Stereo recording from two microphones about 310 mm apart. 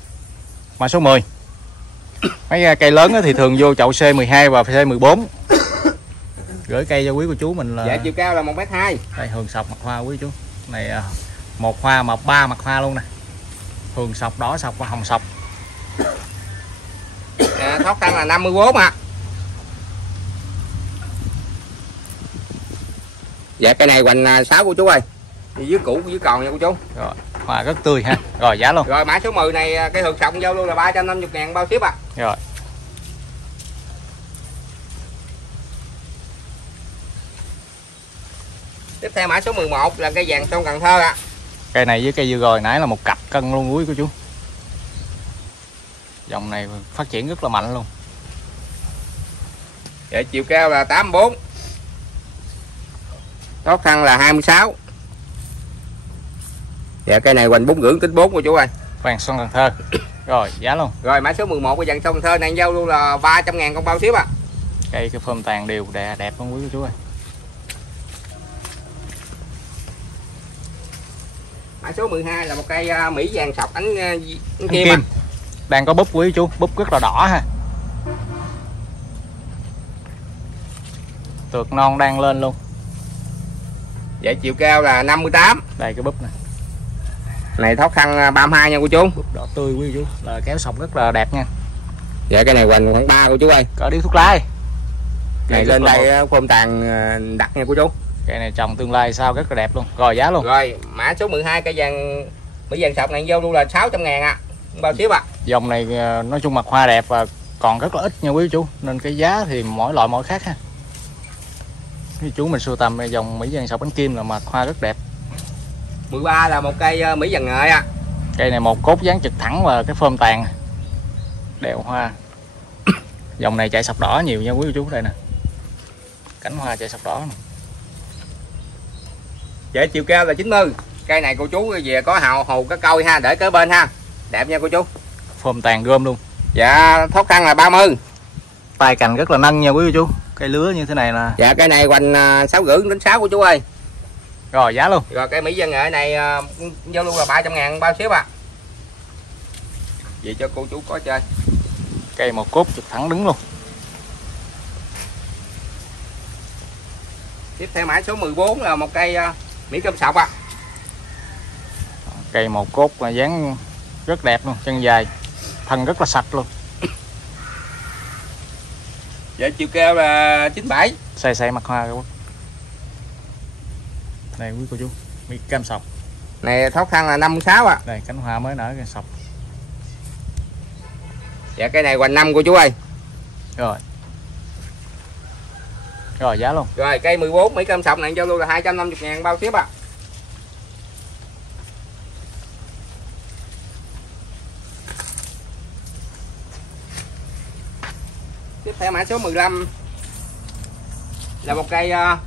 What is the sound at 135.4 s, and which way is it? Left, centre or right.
Speech, centre.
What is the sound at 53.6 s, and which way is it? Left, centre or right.
A man's voice, centre.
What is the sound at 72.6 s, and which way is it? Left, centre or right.
Speech, centre.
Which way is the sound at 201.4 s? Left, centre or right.
Centre.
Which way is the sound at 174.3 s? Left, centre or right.
Centre.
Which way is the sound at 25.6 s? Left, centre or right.
Centre.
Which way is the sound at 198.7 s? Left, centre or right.
Centre.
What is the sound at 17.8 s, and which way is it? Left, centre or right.
Speech, centre.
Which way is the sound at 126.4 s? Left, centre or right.
Centre.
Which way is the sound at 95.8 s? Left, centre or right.
Centre.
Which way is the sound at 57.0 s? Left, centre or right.
Centre.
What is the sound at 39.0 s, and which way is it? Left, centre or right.
Speech, centre.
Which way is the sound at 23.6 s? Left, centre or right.
Right.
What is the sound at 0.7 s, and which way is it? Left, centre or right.
Speech, centre.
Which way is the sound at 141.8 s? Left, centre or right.
Centre.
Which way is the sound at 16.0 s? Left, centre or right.
Left.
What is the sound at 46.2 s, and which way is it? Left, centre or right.
A man's voice, centre.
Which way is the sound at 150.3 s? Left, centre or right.
Centre.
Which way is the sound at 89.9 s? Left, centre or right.
Centre.